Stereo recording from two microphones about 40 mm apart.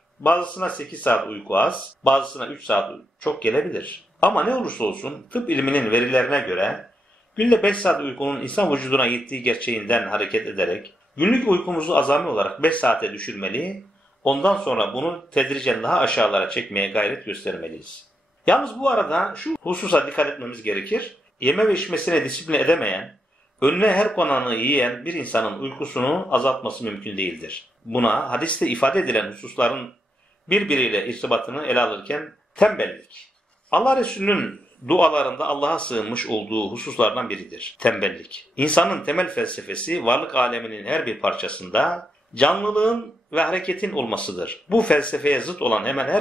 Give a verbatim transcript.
Bazısına sekiz saat uyku az, bazısına üç saat çok gelebilir. Ama ne olursa olsun tıp ilminin verilerine göre günde beş saat uykunun insan vücuduna yettiği gerçeğinden hareket ederek günlük uykumuzu azami olarak beş saate düşürmeli, ondan sonra bunu tedricen daha aşağılara çekmeye gayret göstermeliyiz. Yalnız bu arada şu hususa dikkat etmemiz gerekir. Yeme ve içmesine disiplin edemeyen, önüne her konanı yiyen bir insanın uykusunu azaltması mümkün değildir. Buna hadiste ifade edilen hususların birbiriyle irtibatını ele alırken tembellik. Allah Resulü'nün dualarında Allah'a sığınmış olduğu hususlardan biridir. Tembellik. İnsanın temel felsefesi varlık aleminin her bir parçasında canlılığın ve hareketin olmasıdır. Bu felsefeye zıt olan hemen her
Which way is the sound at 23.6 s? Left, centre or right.
Left.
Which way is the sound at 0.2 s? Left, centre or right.
Left.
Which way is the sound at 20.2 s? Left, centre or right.
Centre.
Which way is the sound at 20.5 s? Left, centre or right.
Left.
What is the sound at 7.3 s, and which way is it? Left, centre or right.
Speech, left.